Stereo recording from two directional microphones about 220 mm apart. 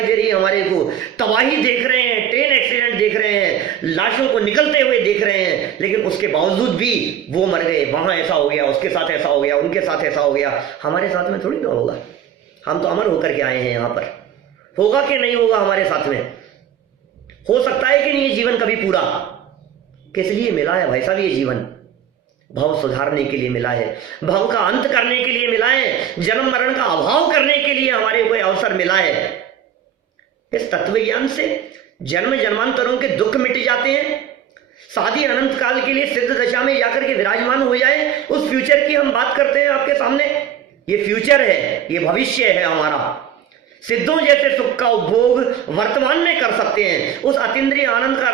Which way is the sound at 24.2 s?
20° left (ahead or behind).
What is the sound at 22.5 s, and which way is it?
A man's voice, 20° left (ahead or behind).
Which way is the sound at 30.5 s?
20° left (ahead or behind).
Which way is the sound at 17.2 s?
20° left (ahead or behind).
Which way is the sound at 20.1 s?
15° left (ahead or behind).